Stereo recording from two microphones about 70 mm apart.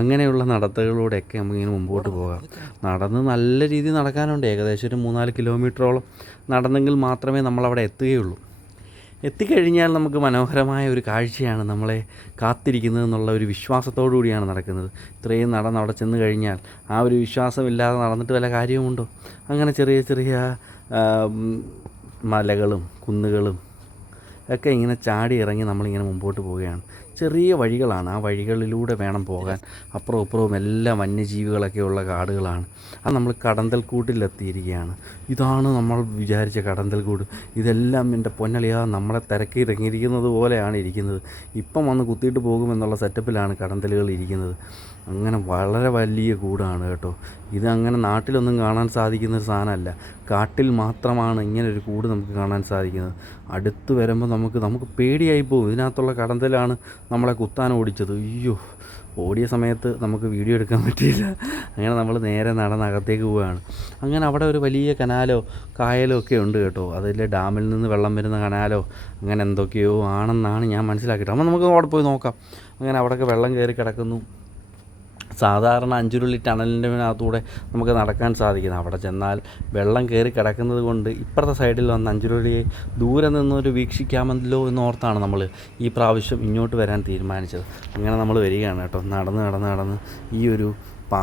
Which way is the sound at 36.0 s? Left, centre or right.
Left.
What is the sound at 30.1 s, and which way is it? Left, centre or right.
Speech, centre.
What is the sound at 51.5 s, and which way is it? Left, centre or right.
A man's voice, left.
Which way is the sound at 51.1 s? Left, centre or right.
Centre.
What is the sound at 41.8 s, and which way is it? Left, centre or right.
Speech, left.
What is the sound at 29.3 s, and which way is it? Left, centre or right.
Speech, centre.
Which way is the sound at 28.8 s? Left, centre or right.
Centre.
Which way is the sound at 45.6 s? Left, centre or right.
Left.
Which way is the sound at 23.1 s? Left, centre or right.
Left.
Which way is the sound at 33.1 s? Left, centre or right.
Left.